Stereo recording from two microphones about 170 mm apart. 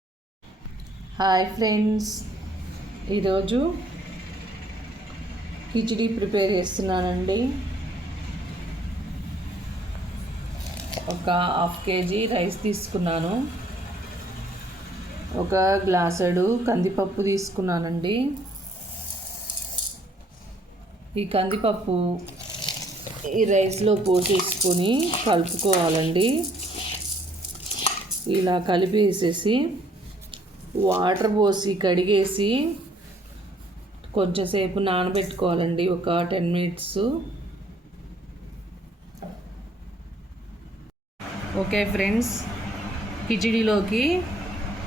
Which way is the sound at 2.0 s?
Centre (ahead or behind).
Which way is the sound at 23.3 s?
45° right (ahead or behind).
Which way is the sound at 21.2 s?
35° right (ahead or behind).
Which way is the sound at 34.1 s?
35° right (ahead or behind).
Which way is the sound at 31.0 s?
25° right (ahead or behind).